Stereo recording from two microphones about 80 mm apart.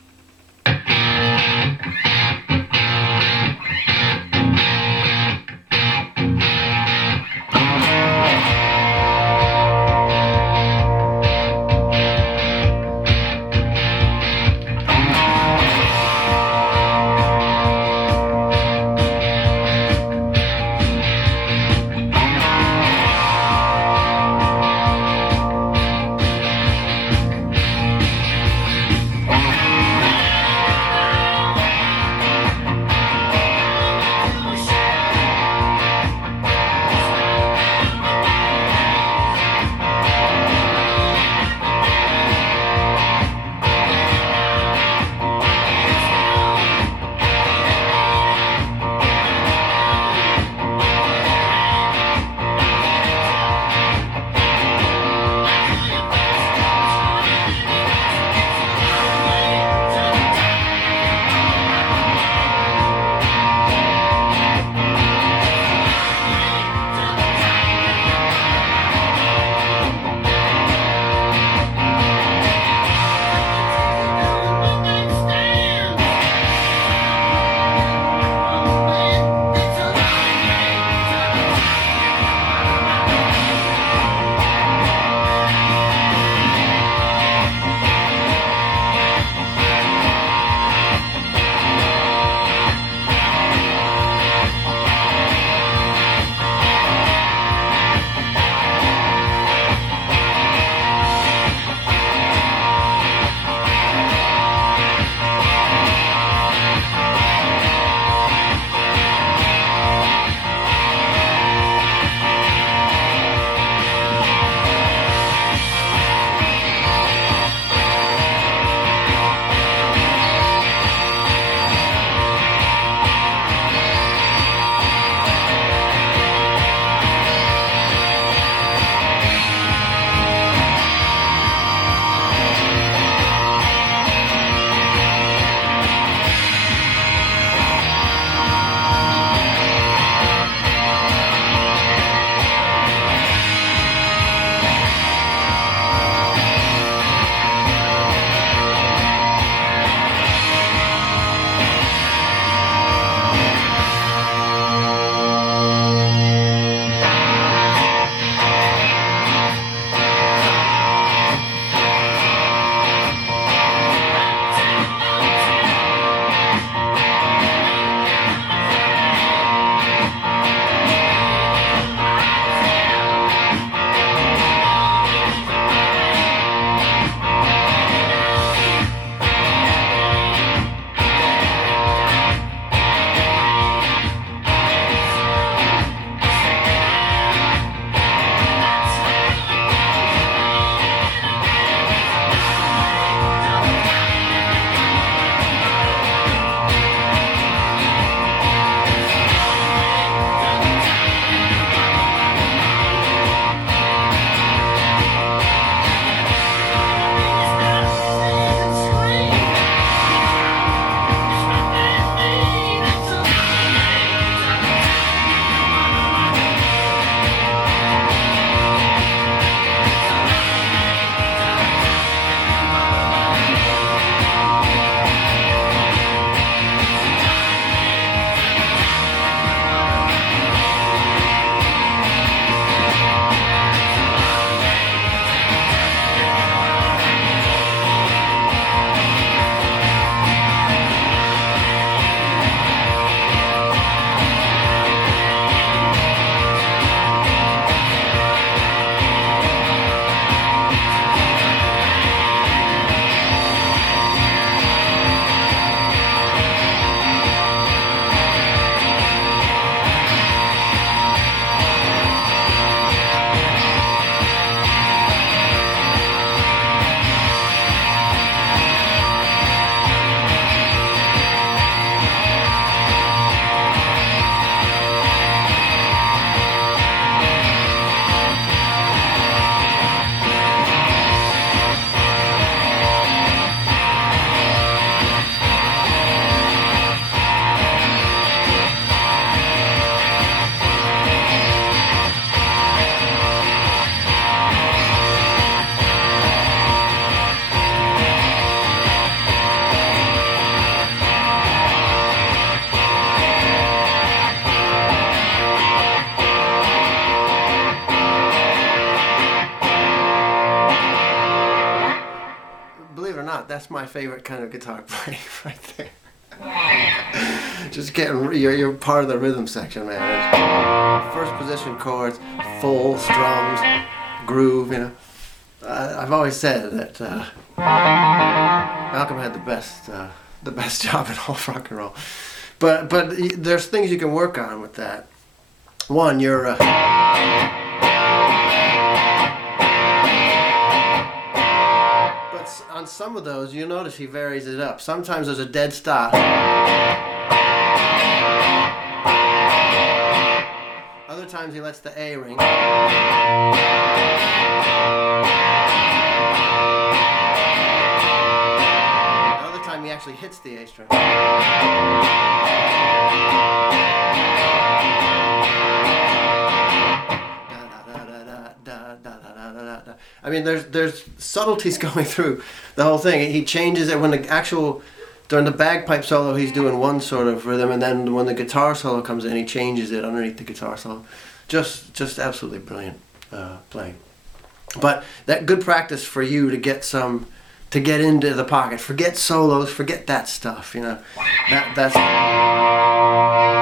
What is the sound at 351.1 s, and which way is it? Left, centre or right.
Speech, centre.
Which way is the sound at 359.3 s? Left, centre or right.
Centre.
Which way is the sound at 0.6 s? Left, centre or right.
Right.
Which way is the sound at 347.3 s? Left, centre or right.
Right.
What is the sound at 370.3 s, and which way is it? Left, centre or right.
Speech, centre.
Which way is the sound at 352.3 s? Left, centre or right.
Right.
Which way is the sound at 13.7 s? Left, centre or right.
Right.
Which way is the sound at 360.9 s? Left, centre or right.
Right.